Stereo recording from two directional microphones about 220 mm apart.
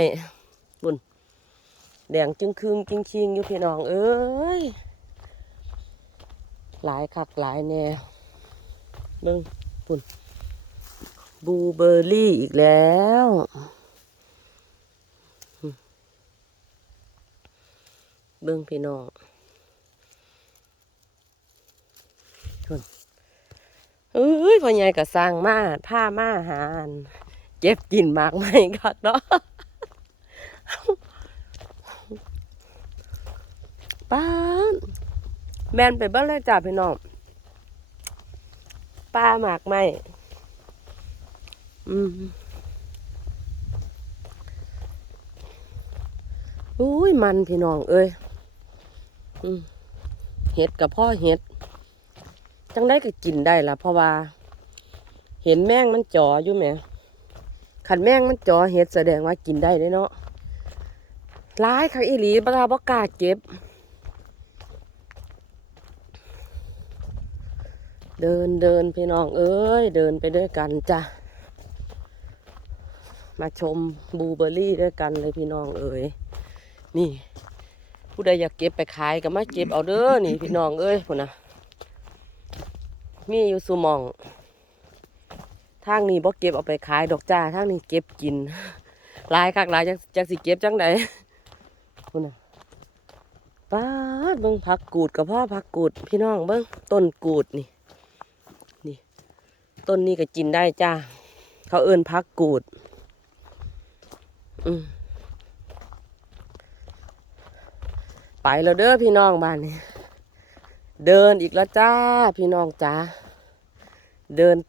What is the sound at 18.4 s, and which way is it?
Speech, 5° right (ahead or behind).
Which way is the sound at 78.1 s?
5° right (ahead or behind).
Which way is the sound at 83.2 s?
5° right (ahead or behind).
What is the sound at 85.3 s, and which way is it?
Walk, 10° right (ahead or behind).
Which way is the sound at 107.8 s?
10° right (ahead or behind).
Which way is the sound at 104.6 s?
5° right (ahead or behind).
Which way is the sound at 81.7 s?
5° right (ahead or behind).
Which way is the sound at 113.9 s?
10° right (ahead or behind).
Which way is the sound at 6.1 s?
5° right (ahead or behind).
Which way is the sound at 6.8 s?
20° right (ahead or behind).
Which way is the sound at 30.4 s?
5° right (ahead or behind).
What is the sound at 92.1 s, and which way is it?
Speech, 20° right (ahead or behind).